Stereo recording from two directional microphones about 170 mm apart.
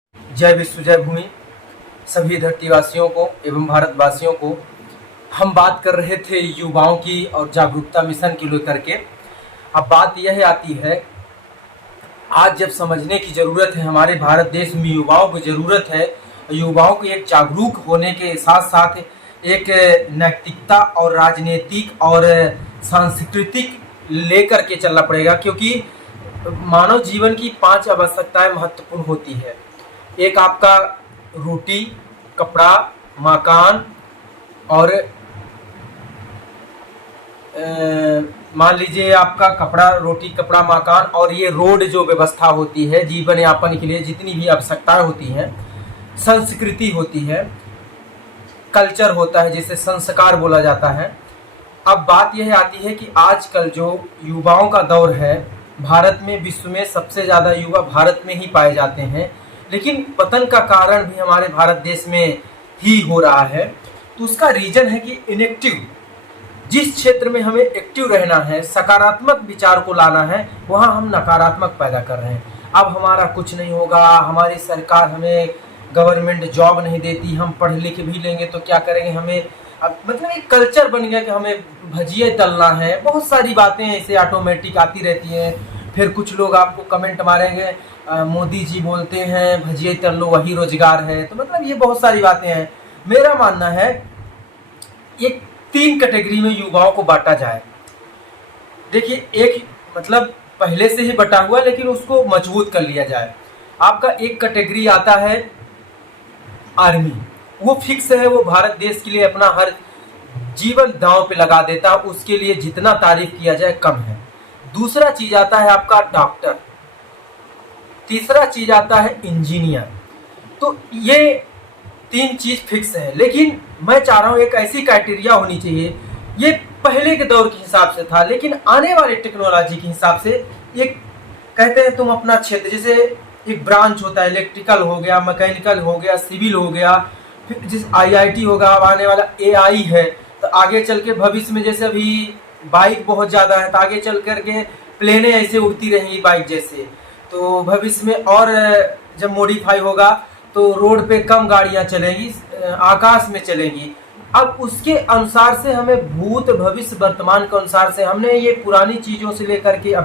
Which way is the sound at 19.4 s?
30° left (ahead or behind).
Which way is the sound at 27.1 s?
30° left (ahead or behind).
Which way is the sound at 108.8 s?
25° left (ahead or behind).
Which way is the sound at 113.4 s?
30° left (ahead or behind).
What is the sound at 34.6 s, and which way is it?
Speech, 30° left (ahead or behind).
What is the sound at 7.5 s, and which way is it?
Speech, 30° left (ahead or behind).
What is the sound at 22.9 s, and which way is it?
Speech, 30° left (ahead or behind).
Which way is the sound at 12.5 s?
35° left (ahead or behind).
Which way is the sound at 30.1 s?
30° left (ahead or behind).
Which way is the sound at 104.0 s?
25° left (ahead or behind).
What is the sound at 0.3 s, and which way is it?
A man's voice, 30° left (ahead or behind).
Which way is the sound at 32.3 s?
35° left (ahead or behind).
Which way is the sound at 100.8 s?
25° left (ahead or behind).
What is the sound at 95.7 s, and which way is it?
Speech, 25° left (ahead or behind).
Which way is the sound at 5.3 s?
30° left (ahead or behind).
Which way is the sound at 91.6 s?
25° left (ahead or behind).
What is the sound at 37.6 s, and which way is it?
A man's voice, 35° left (ahead or behind).